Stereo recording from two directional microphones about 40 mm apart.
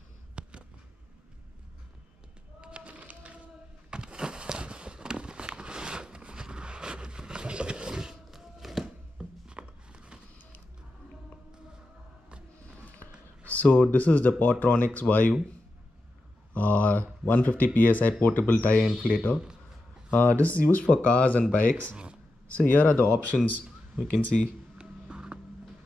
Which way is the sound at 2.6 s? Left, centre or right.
Right.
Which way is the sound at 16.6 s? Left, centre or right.
Left.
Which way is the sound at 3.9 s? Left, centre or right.
Right.